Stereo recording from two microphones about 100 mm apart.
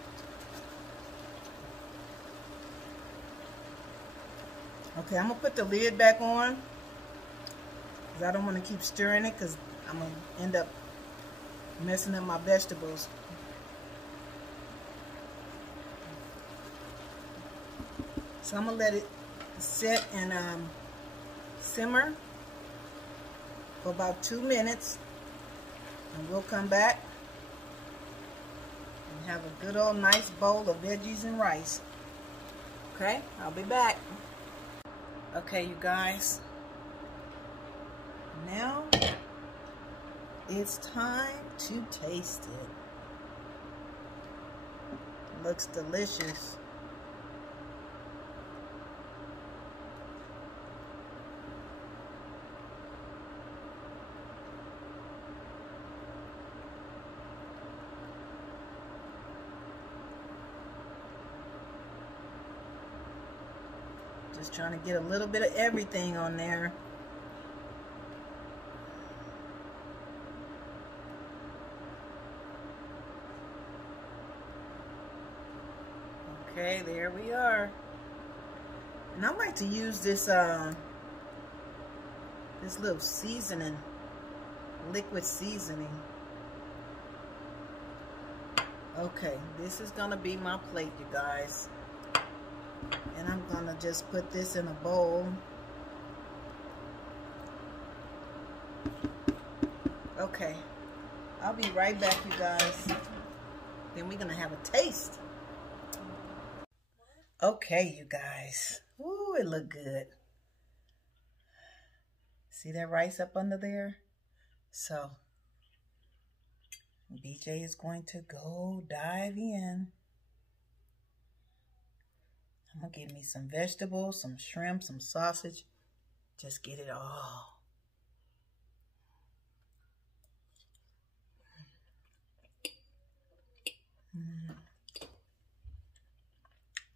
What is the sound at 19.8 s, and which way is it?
Speech, 15° left (ahead or behind).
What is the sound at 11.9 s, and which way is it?
Speech, 25° left (ahead or behind).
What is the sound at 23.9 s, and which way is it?
Speech, 25° left (ahead or behind).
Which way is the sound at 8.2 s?
25° left (ahead or behind).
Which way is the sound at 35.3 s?
15° left (ahead or behind).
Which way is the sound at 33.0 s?
20° left (ahead or behind).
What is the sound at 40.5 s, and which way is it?
Speech, 45° left (ahead or behind).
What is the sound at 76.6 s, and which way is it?
Speech, 15° left (ahead or behind).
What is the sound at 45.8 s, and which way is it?
Speech, 25° left (ahead or behind).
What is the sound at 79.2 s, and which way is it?
Speech, 25° left (ahead or behind).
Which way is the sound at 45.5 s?
30° left (ahead or behind).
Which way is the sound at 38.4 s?
25° right (ahead or behind).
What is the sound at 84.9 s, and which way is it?
Speech, 25° left (ahead or behind).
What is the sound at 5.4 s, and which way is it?
Speech, 10° left (ahead or behind).